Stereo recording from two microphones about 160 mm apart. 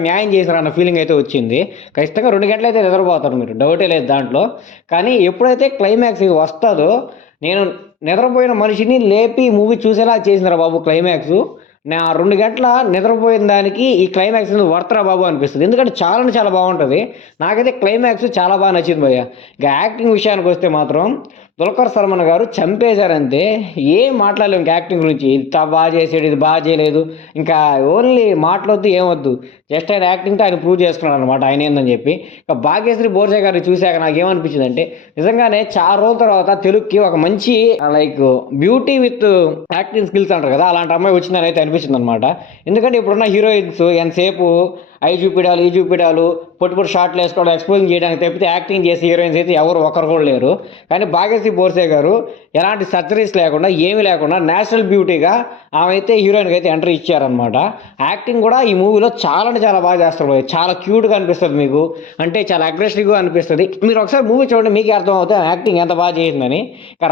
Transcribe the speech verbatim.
న్యాయం చేశారు అన్న ఫీలింగ్ అయితే వచ్చింది. ఖచ్చితంగా రెండు గంటలు అయితే నిద్రపోతారు మీరు, డౌటే లేదు దాంట్లో. కానీ ఎప్పుడైతే క్లైమాక్స్ వస్తుందో నేను నిద్రపోయిన మనిషిని లేపి మూవీ చూసేలా చేసిందిరా బాబు క్లైమాక్స్. నా రెండు గంటల నిద్రపోయిన దానికి ఈ క్లైమాక్స్ వర్తరా బాబు అనిపిస్తుంది. ఎందుకంటే చాలా చాలా బాగుంటుంది. నాకైతే క్లైమాక్స్ చాలా బాగా నచ్చింది భయ్య. ఇక యాక్టింగ్ విషయానికి వస్తే మాత్రం దుల్కర్ సల్మాన్ గారు చంపేశారంటే ఏం మాట్లాడలేము యాక్టింగ్ గురించి. ఇది బాగా చేసాడు, ఇది బాగా చేయలేదు, ఇంకా ఓన్లీ మాట్లాడొద్దు ఏమొద్దు, జస్ట్ ఆయన యాక్టింగ్తో ఆయన ప్రూవ్ చేసుకున్నాడు అనమాట ఆయన ఏందని చెప్పి. ఇక భాగ్యశ్రీ బోర్జే గారిని చూశాక నాకు ఏమనిపించింది అంటే నిజంగానే చాలా రోజుల తర్వాత తెలుగుకి ఒక మంచి like beauty with acting skills అంటారు కదా, అలాంటి అమ్మాయి వచ్చిందని అయితే అనిపించింది అనమాట. ఎందుకంటే ఇప్పుడున్న హీరోయిన్స్ ఎంతసేపు ఐ చూపిడాలు ఈ చూపిడాలు పొట్టి పొట్టి షార్ట్లు వేసుకోవడం ఎక్స్పోజింగ్ చేయడానికి తప్పితే యాక్టింగ్ చేసే హీరోయిన్స్ అయితే ఎవరు ఒకరు కూడా లేరు. కానీ భాగ్యశ్రీ బోర్సే గారు ఎలాంటి సర్జరీస్ లేకుండా ఏమీ లేకుండా నేచురల్ బ్యూటీగా ఆమె అయితే హీరోయిన్కి అయితే ఎంట్రీ ఇచ్చారనమాట. యాక్టింగ్ కూడా ఈ మూవీలో చాలా అంటే చాలా బాగా చేస్తారు. చాలా క్యూట్గా అనిపిస్తుంది మీకు, అంటే చాలా అగ్రెసివ్గా అనిపిస్తుంది. మీరు ఒకసారి మూవీ చూడండి మీకే అర్థం అవుతుంది యాక్టింగ్ ఎంత బాగా చేసిందని.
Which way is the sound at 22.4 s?
45° left (ahead or behind).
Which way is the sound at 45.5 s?
40° left (ahead or behind).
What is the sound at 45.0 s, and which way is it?
A man's voice, 55° left (ahead or behind).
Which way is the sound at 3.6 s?
55° left (ahead or behind).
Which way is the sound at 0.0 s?
50° left (ahead or behind).